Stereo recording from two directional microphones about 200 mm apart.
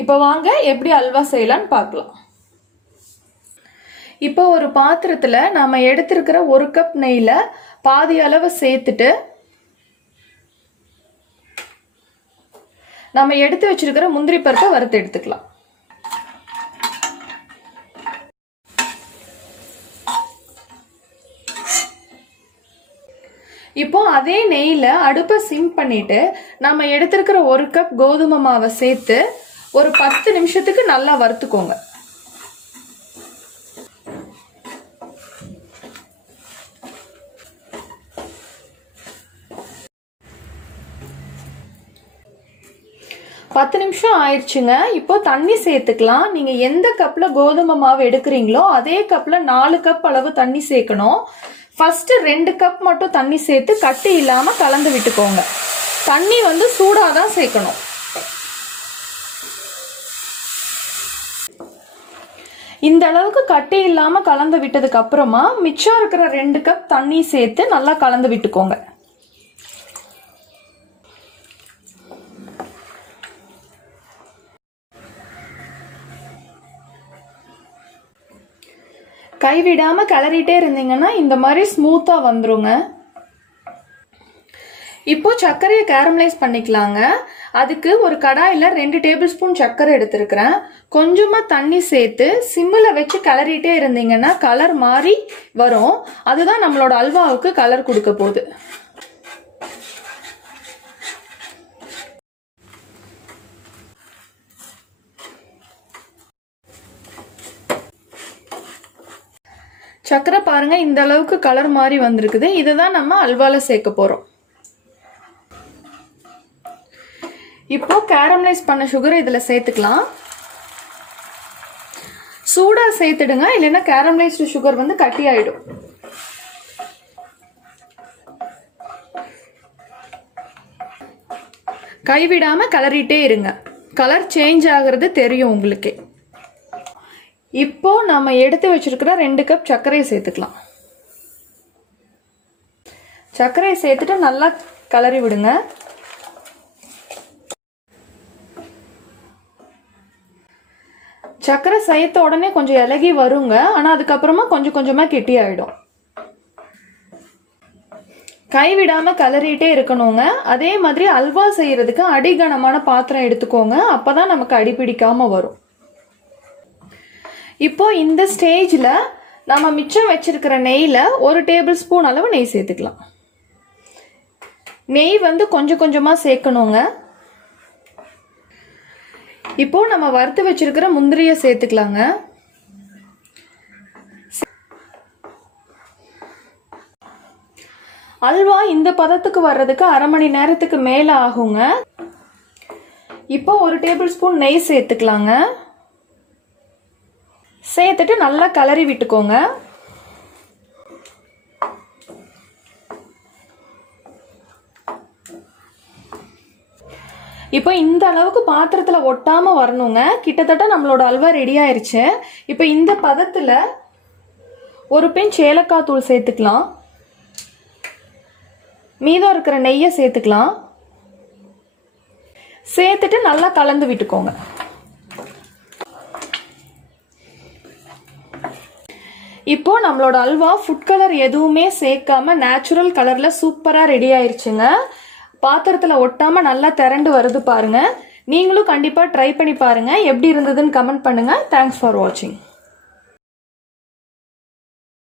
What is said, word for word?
இப்போ வாங்க எப்படி அல்வா செய்யலாம்னு பார்க்கலாம். இப்போ ஒரு பாத்திரத்தில் நாம் எடுத்திருக்கிற ஒரு கப் நெய்யில் பாதி அளவு சேர்த்துட்டு நம்ம எடுத்து வச்சிருக்கிற முந்திரி பருப்பை வறுத்து எடுத்துக்கலாம். இப்போ அதே நெய்யில் அடுப்பை சிம் பண்ணிட்டு நம்ம எடுத்திருக்கிற ஒரு கப் கோதுமை மாவை சேர்த்து ஒரு பத்து நிமிஷத்துக்கு நல்லா வறுத்துக்கோங்க. பத்து நிமிஷம் ஆயிடுச்சுங்க. இப்போ தண்ணி சேர்த்துக்கலாம். நீங்க எந்த கப்ல கோதுமை மாவு எடுக்கிறீங்களோ அதே கப்ல நாலு கப் அளவு தண்ணி சேர்க்கணும். ஃபர்ஸ்ட் ரெண்டு கப் மட்டும் தண்ணி சேர்த்து கட்டி இல்லாம கலந்து விட்டுக்கோங்க. தண்ணி வந்து சூடாதான் சேர்க்கணும். இந்த அளவுக்கு கட்டி இல்லாம கலந்து விட்டதுக்கு அப்புறமா மிச்சம் இருக்கிற ரெண்டு கப் தண்ணி சேர்த்து நல்லா கலந்து விட்டுக்கோங்க. கைவிடாம கிளறிட்டே இருந்தீங்கன்னா இந்த மாதிரி ஸ்மூத்தா வந்துருங்க. இப்போ சர்க்கரையை கேரமலைஸ் பண்ணிக்கலாங்க. அதுக்கு ஒரு கடாயில ரெண்டு டேபிள் ஸ்பூன் சர்க்கரை எடுத்திருக்கிறேன். கொஞ்சமா தண்ணி சேர்த்து சிம்மில் வச்சு கிளறிட்டே இருந்தீங்கன்னா கலர் மாறி வரும். அதுதான் நம்மளோட அல்வாவுக்கு கலர் கொடுக்க போகுது. சர்க்கரை பாருங்க இந்த அளவுக்கு கலர் மாதிரி வந்திருக்குது. இதை தான் நம்ம அல்வால சேர்க்க போறோம். இப்போ கேரமலைஸ் பண்ண சுகர் இதுல சேர்த்துக்கலாம். சூடா சேர்த்துடுங்க, இல்லைன்னா கேரமலைஸ்டு சுகர் வந்து கட்டி ஆயிடும். கைவிடாம கலரிட்டே இருங்க. கலர் சேஞ்ச் ஆகிறது தெரியும் உங்களுக்கு. இப்போ நம்ம எடுத்து வச்சிருக்கிற ரெண்டு கப் சர்க்கரையை சேர்த்துக்கலாம். சர்க்கரையை சேர்த்துட்டு நல்லா கலரி விடுங்க. சர்க்கரை சேர்த்த உடனே கொஞ்சம் இலகி வருங்க. ஆனா அதுக்கப்புறமா கொஞ்சம் கொஞ்சமா கெட்டி ஆயிடும். கைவிடாம கலரிட்டே இருக்கணுங்க. அதே மாதிரி அல்வா செய்யறதுக்கு அடிகனமான பாத்திரம் எடுத்துக்கோங்க. அப்பதான் நமக்கு அடி பிடிக்காம வரும். இப்போ இந்த ஸ்டேஜ்ல நம்ம மிச்சம் வச்சிருக்கிற நெய்ல ஒரு டேபிள் ஸ்பூன் அளவு நெய் சேர்த்துக்கலாம். நெய் வந்து கொஞ்சம் கொஞ்சமா சேர்க்கணுங்க. இப்போ நம்ம வறுத்து வச்சிருக்கிற முந்திரியை சேர்த்துக்கலாங்க. அல்வா இந்த பதத்துக்கு வர்றதுக்கு அரை மணி நேரத்துக்கு மேல ஆகுங்க. இப்போ ஒரு டேபிள் ஸ்பூன் நெய் சேர்த்துக்கலாங்க. சேர்த்துட்டு நல்லா கலரி விட்டுக்கோங்க. இப்போ இந்த அளவுக்கு பாத்திரத்துல ஒட்டாம வரணுங்க. கிட்டத்தட்ட நம்மளோட அல்வா ரெடி ஆயிருச்சு. இப்போ இந்த பதத்துல ஒரு பிஞ்ச் ஏலக்காய் தூள் சேர்த்துக்கலாம். மீதம் இருக்கிற நெய்யை சேர்த்துக்கலாம். சேர்த்துட்டு நல்லா கலந்து விட்டுக்கோங்க. இப்போ நம்மளோட அல்வா ஃபுட் கலர் எதுவுமே சேர்க்காம நேச்சுரல் கலர்ல சூப்பரா ரெடி ஆயிருச்சுங்க. பாத்திரத்துல ஒட்டாம நல்லா திரண்டு வருது பாருங்க. நீங்களும் கண்டிப்பா ட்ரை பண்ணி பாருங்க. எப்படி இருந்ததுன்னு கமெண்ட் பண்ணுங்க. தேங்க்ஸ் ஃபார் வாட்சிங்.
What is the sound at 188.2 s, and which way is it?
A woman's voice, 35° left (ahead or behind).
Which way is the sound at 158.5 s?
35° left (ahead or behind).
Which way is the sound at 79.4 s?
40° left (ahead or behind).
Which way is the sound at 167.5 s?
35° left (ahead or behind).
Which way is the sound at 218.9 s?
30° left (ahead or behind).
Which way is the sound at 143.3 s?
35° left (ahead or behind).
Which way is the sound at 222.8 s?
30° left (ahead or behind).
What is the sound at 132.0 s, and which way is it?
A woman's voice, 50° left (ahead or behind).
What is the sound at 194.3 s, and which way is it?
A woman's voice, 35° left (ahead or behind).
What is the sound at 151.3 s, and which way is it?
A woman's voice, 35° left (ahead or behind).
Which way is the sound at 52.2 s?
40° left (ahead or behind).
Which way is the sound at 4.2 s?
45° left (ahead or behind).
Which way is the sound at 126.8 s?
5° left (ahead or behind).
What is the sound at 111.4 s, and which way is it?
A woman's voice, 45° left (ahead or behind).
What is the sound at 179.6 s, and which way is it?
A woman's voice, 40° left (ahead or behind).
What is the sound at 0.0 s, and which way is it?
A woman's voice, 30° left (ahead or behind).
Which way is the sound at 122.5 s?
45° left (ahead or behind).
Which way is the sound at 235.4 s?
40° left (ahead or behind).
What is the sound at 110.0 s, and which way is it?
A woman's voice, 50° left (ahead or behind).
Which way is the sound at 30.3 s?
45° left (ahead or behind).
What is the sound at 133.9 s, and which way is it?
A woman's voice, 50° left (ahead or behind).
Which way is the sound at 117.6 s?
35° left (ahead or behind).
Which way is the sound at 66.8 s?
30° left (ahead or behind).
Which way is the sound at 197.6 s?
30° left (ahead or behind).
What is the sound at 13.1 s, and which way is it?
A woman's voice, 45° left (ahead or behind).